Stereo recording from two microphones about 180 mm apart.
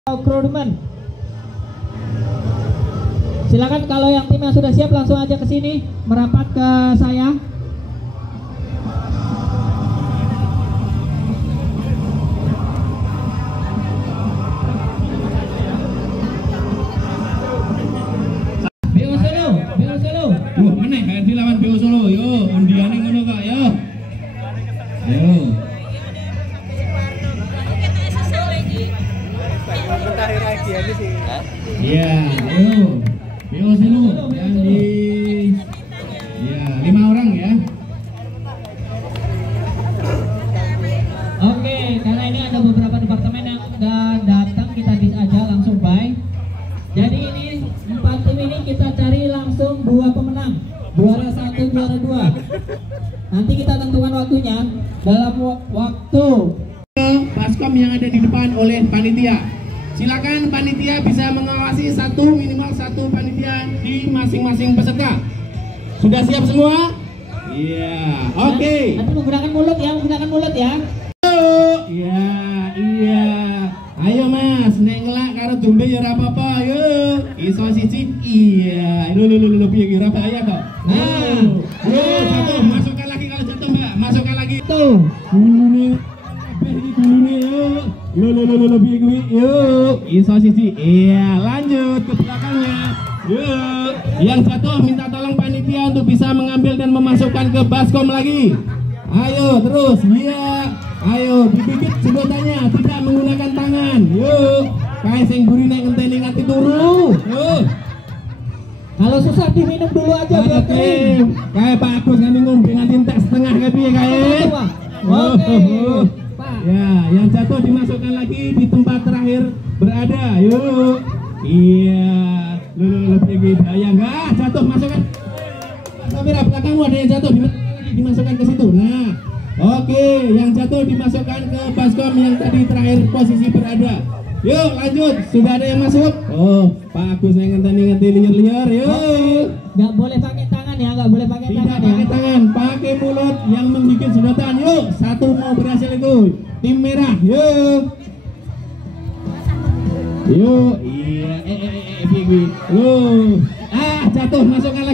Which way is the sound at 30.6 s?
65° left (ahead or behind).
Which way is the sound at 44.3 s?
55° right (ahead or behind).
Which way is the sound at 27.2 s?
50° right (ahead or behind).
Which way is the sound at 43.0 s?
60° right (ahead or behind).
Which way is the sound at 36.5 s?
55° right (ahead or behind).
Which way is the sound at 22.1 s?
60° right (ahead or behind).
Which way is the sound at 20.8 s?
60° right (ahead or behind).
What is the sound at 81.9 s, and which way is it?
Music, 50° right (ahead or behind).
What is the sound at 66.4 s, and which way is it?
A man's voice, 35° right (ahead or behind).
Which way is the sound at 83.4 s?
50° right (ahead or behind).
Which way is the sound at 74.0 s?
50° right (ahead or behind).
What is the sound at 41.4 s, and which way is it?
Music, 60° right (ahead or behind).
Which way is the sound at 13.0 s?
30° right (ahead or behind).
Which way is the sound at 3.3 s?
20° right (ahead or behind).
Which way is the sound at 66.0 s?
35° right (ahead or behind).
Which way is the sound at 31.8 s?
50° right (ahead or behind).